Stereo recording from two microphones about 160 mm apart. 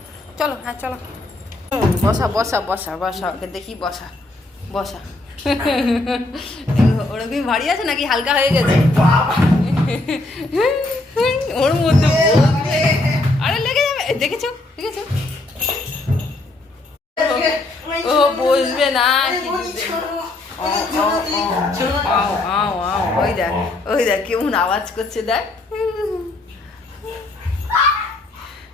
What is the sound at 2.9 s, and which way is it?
A woman's voice, centre (ahead or behind).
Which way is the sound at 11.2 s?
Centre (ahead or behind).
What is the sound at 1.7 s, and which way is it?
Speech, 20° right (ahead or behind).